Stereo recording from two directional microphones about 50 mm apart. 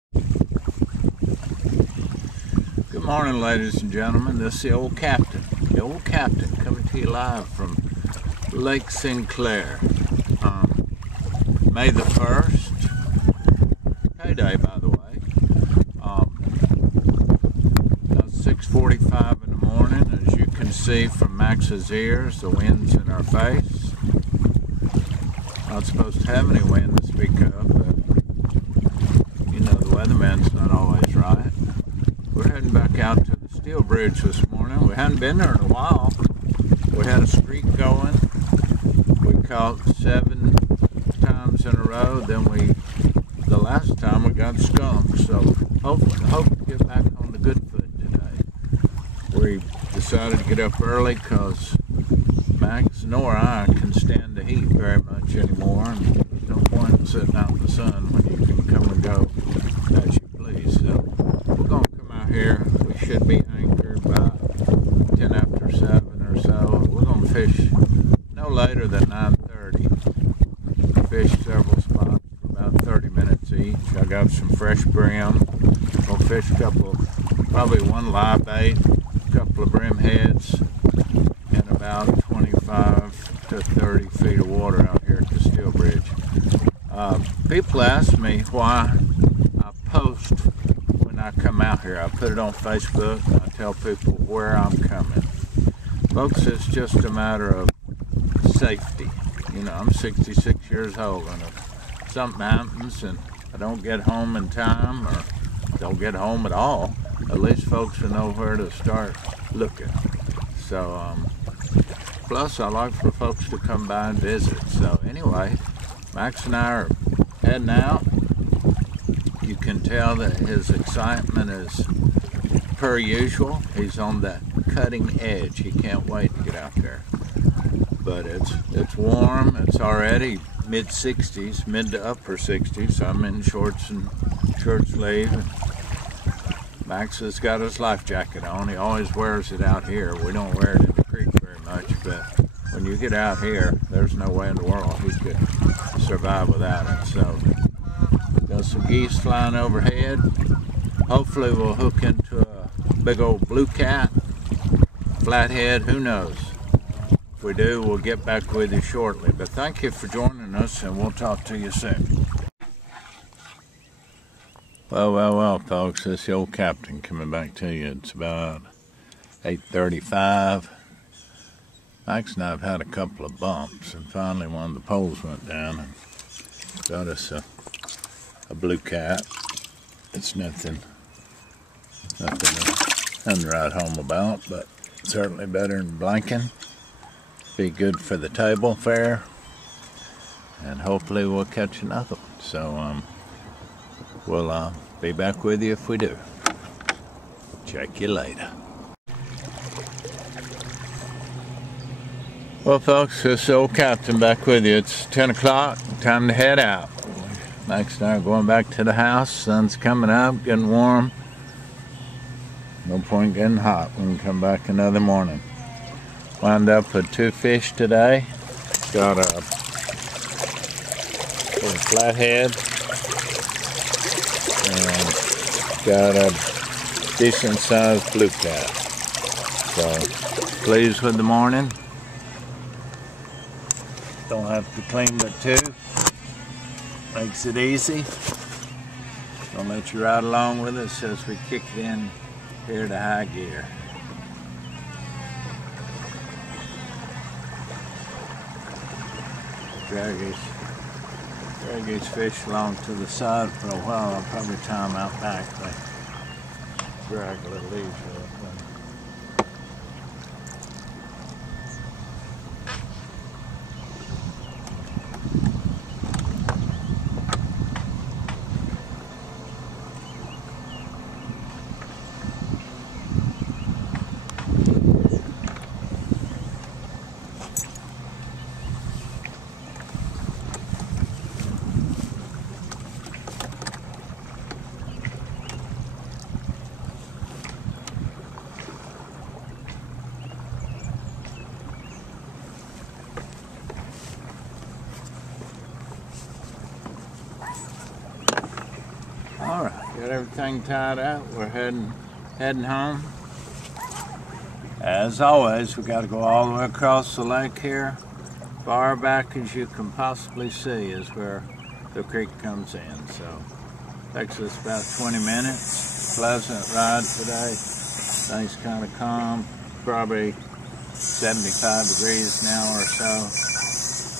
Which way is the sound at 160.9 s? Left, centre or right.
Right.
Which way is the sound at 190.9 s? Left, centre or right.
Right.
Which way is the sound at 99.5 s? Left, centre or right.
Centre.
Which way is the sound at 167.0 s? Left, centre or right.
Centre.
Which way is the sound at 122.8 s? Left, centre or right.
Centre.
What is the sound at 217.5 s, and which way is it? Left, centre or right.
Speech, centre.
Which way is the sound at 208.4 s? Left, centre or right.
Right.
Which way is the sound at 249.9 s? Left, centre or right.
Right.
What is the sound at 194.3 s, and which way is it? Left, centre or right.
Speech, right.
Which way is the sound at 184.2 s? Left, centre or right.
Right.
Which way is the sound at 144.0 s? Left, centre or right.
Right.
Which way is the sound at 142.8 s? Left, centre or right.
Right.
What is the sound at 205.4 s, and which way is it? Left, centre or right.
Speech, centre.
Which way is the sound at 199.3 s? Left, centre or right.
Right.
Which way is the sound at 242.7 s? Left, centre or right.
Centre.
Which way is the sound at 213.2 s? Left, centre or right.
Right.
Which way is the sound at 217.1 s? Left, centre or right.
Centre.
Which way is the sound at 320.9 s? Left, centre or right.
Left.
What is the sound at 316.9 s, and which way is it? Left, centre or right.
Vehicle, left.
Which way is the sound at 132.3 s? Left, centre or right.
Right.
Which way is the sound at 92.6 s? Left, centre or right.
Right.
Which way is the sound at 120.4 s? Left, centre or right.
Right.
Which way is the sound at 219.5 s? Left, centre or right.
Centre.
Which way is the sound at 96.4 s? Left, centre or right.
Centre.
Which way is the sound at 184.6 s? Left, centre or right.
Centre.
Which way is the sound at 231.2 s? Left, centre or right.
Left.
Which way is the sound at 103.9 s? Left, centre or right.
Right.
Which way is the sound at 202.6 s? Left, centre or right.
Centre.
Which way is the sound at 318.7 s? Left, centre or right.
Right.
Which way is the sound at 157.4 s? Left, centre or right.
Centre.